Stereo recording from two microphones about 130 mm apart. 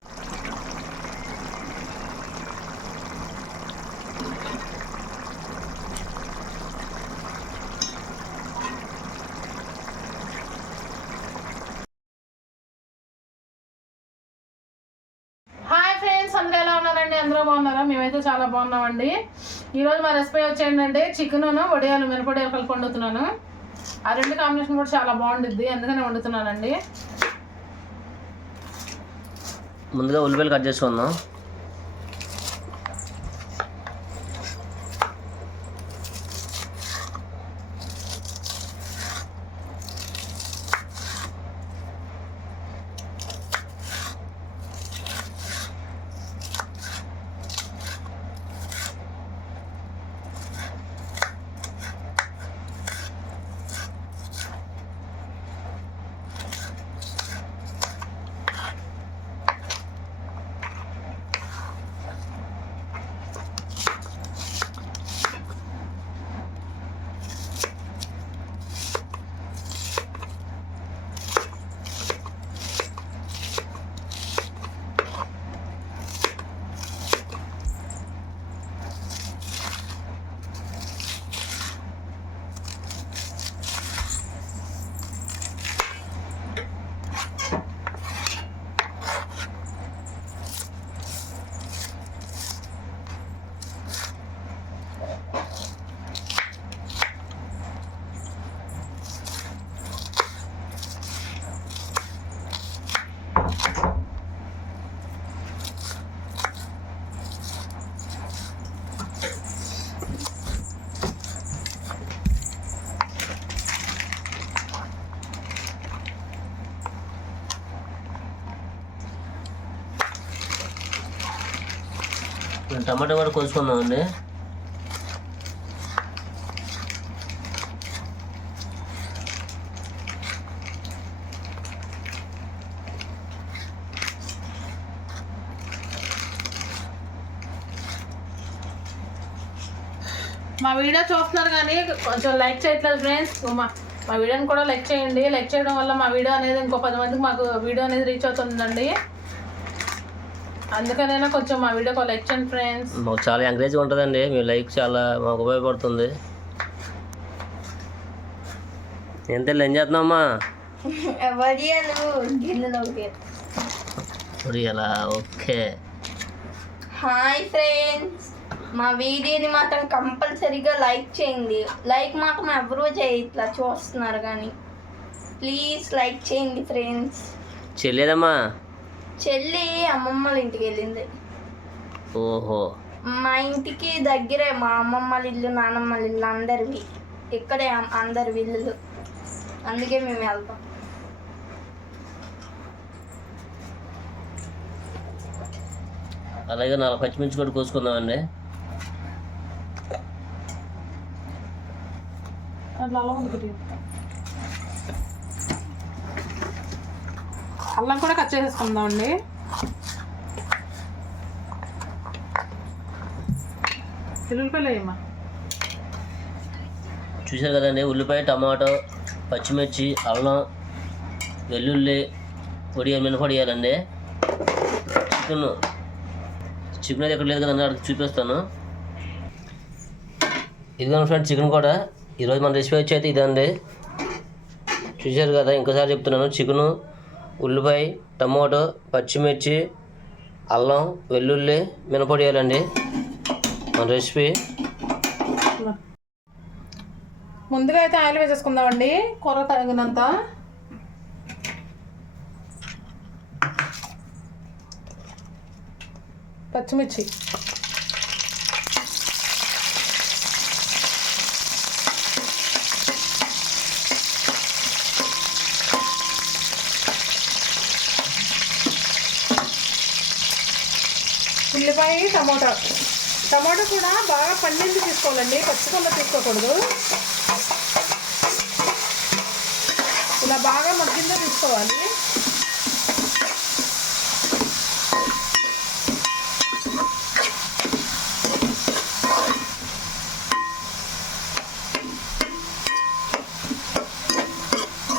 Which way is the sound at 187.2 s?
15° right (ahead or behind).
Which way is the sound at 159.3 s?
15° right (ahead or behind).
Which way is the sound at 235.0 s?
10° right (ahead or behind).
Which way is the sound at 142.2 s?
15° right (ahead or behind).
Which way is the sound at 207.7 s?
15° right (ahead or behind).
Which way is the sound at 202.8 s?
35° right (ahead or behind).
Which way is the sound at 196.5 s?
Centre (ahead or behind).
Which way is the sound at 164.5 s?
Centre (ahead or behind).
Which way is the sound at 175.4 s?
15° right (ahead or behind).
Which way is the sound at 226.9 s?
5° right (ahead or behind).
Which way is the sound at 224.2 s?
10° left (ahead or behind).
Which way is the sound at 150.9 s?
10° right (ahead or behind).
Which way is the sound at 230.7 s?
5° right (ahead or behind).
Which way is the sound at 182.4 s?
5° right (ahead or behind).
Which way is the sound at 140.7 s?
50° right (ahead or behind).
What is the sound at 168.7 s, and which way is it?
A woman's voice, 10° right (ahead or behind).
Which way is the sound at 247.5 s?
60° left (ahead or behind).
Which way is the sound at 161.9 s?
35° right (ahead or behind).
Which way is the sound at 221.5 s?
5° right (ahead or behind).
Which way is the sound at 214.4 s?
20° right (ahead or behind).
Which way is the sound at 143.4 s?
5° right (ahead or behind).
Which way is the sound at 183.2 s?
20° right (ahead or behind).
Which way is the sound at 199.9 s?
Centre (ahead or behind).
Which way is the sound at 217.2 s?
5° right (ahead or behind).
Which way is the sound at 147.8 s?
10° right (ahead or behind).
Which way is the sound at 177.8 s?
10° right (ahead or behind).